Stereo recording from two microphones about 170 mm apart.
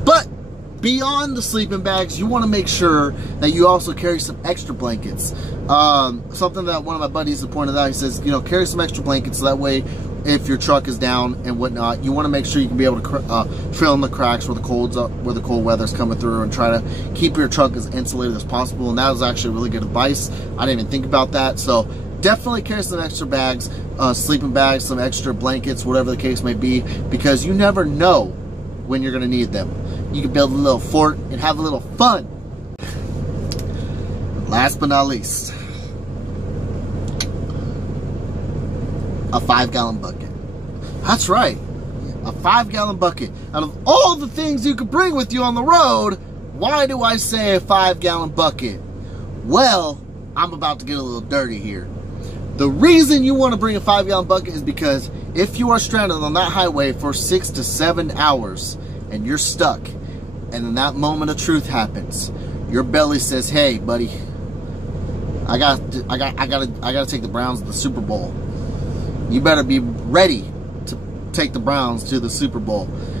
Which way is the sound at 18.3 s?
10° right (ahead or behind).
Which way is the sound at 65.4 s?
10° right (ahead or behind).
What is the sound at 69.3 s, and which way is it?
Speech, 10° right (ahead or behind).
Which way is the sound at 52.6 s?
5° right (ahead or behind).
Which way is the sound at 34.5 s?
20° right (ahead or behind).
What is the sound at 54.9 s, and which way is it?
Speech, 10° right (ahead or behind).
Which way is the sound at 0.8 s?
Centre (ahead or behind).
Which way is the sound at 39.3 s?
15° right (ahead or behind).